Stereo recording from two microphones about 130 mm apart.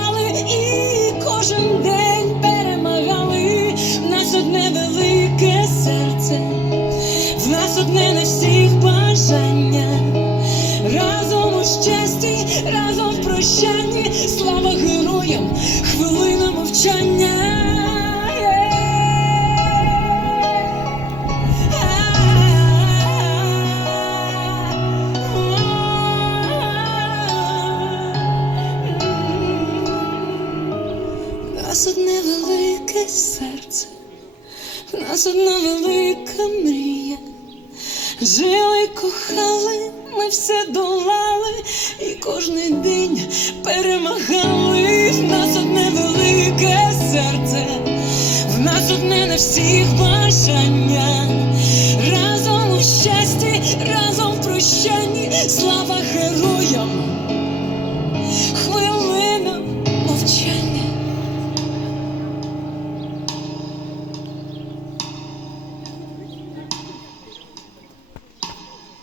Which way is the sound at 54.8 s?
15° left (ahead or behind).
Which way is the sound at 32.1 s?
20° left (ahead or behind).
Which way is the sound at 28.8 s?
25° left (ahead or behind).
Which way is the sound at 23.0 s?
20° left (ahead or behind).